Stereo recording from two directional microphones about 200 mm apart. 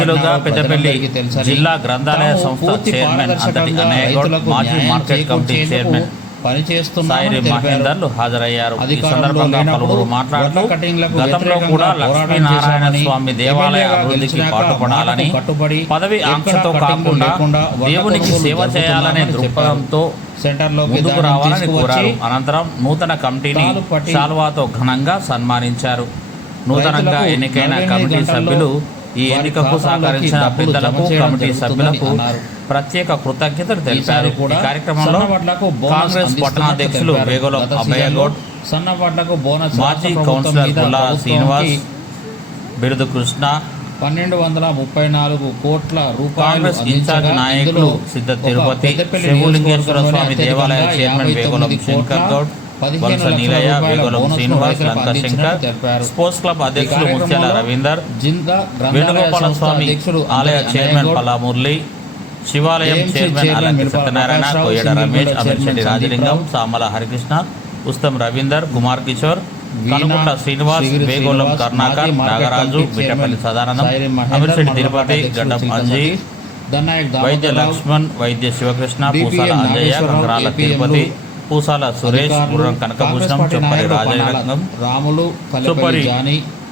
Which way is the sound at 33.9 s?
45° left (ahead or behind).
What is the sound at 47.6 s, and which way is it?
A man's voice, 45° left (ahead or behind).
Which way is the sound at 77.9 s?
Centre (ahead or behind).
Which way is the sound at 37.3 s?
Centre (ahead or behind).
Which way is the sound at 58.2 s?
45° left (ahead or behind).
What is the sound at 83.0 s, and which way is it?
A man's voice, 45° left (ahead or behind).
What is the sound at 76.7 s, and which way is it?
A man's voice, 45° left (ahead or behind).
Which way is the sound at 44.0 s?
50° left (ahead or behind).